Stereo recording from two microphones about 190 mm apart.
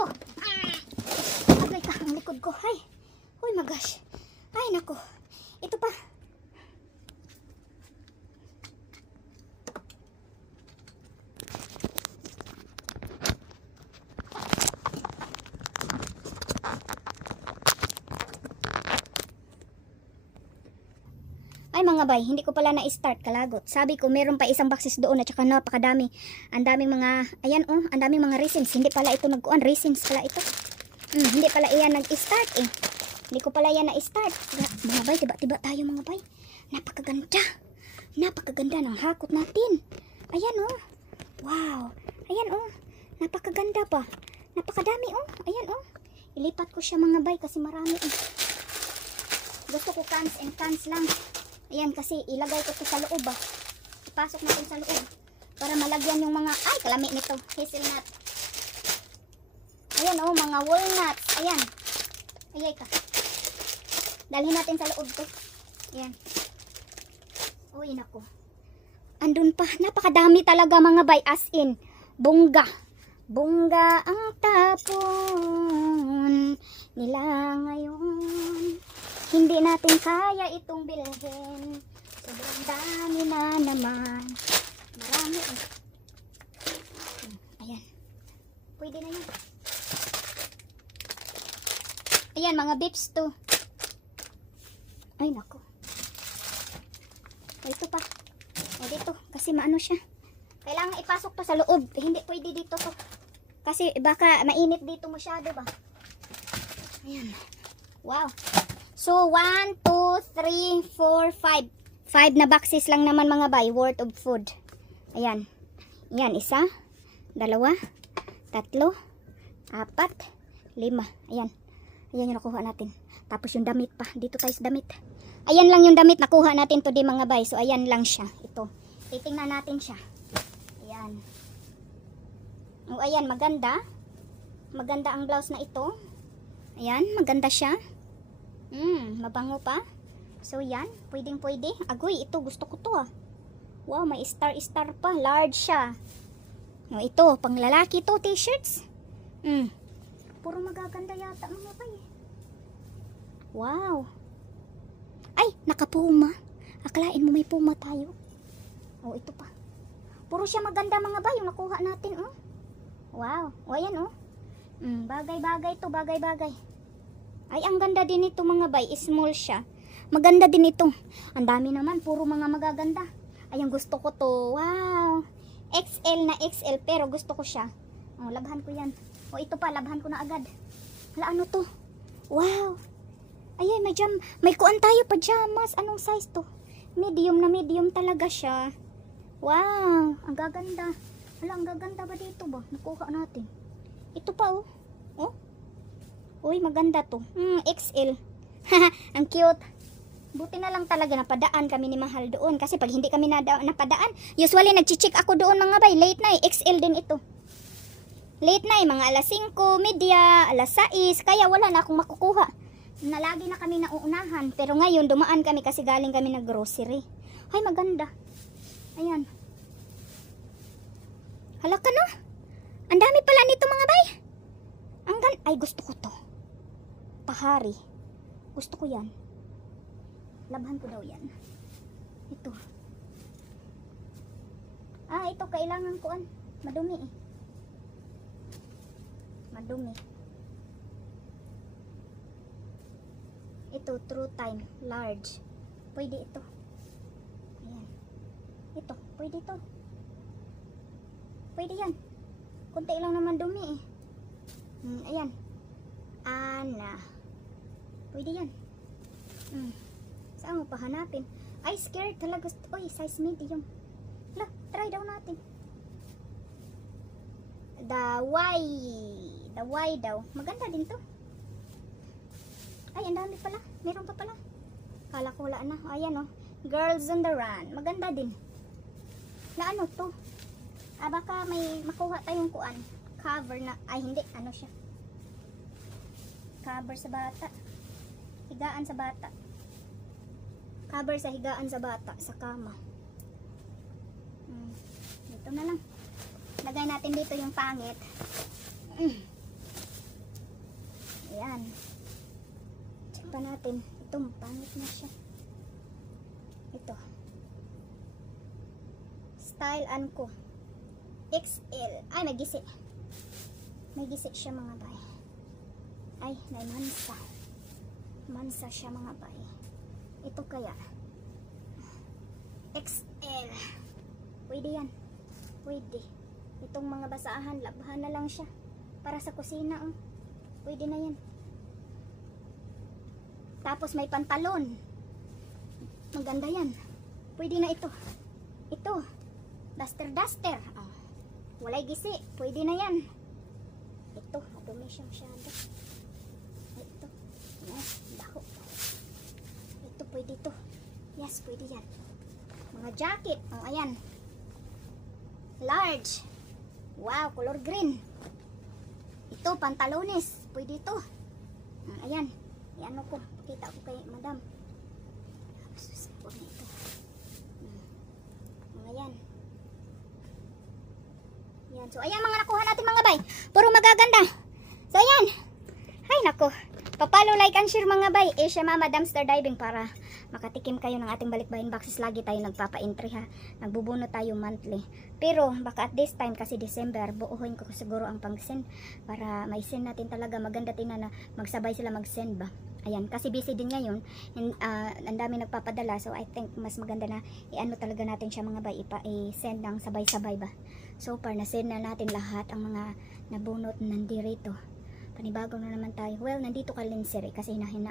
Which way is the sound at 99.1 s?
30° left (ahead or behind).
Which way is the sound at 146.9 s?
35° right (ahead or behind).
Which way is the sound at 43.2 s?
35° right (ahead or behind).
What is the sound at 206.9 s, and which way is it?
Speech, 10° right (ahead or behind).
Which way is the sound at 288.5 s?
15° right (ahead or behind).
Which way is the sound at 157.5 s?
25° right (ahead or behind).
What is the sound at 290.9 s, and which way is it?
A woman's voice, 15° right (ahead or behind).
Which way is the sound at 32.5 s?
20° right (ahead or behind).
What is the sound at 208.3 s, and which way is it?
Speech, 35° right (ahead or behind).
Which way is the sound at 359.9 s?
20° right (ahead or behind).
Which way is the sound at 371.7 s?
10° right (ahead or behind).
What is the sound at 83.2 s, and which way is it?
A child's voice, 20° left (ahead or behind).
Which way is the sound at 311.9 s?
20° right (ahead or behind).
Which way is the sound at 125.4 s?
30° right (ahead or behind).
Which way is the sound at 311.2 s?
20° right (ahead or behind).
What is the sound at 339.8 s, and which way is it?
A woman's voice, 20° right (ahead or behind).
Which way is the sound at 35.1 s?
55° right (ahead or behind).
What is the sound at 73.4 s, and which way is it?
Child singing, 15° right (ahead or behind).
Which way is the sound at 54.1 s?
40° right (ahead or behind).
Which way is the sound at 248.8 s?
15° right (ahead or behind).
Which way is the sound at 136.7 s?
35° right (ahead or behind).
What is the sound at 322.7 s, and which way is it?
A woman's voice, 15° right (ahead or behind).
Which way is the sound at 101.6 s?
45° left (ahead or behind).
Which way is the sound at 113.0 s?
30° left (ahead or behind).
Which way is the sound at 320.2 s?
15° right (ahead or behind).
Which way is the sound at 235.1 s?
15° right (ahead or behind).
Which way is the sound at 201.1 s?
30° right (ahead or behind).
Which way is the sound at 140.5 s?
5° right (ahead or behind).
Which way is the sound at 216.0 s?
35° right (ahead or behind).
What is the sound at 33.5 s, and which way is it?
A woman's voice, 40° right (ahead or behind).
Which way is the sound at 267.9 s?
20° right (ahead or behind).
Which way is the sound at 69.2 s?
40° right (ahead or behind).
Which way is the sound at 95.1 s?
50° left (ahead or behind).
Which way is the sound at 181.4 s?
25° right (ahead or behind).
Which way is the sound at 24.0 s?
50° right (ahead or behind).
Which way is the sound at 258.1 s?
20° right (ahead or behind).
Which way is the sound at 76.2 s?
45° right (ahead or behind).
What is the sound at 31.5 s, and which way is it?
A woman's voice, 45° right (ahead or behind).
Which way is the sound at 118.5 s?
30° right (ahead or behind).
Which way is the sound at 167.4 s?
30° right (ahead or behind).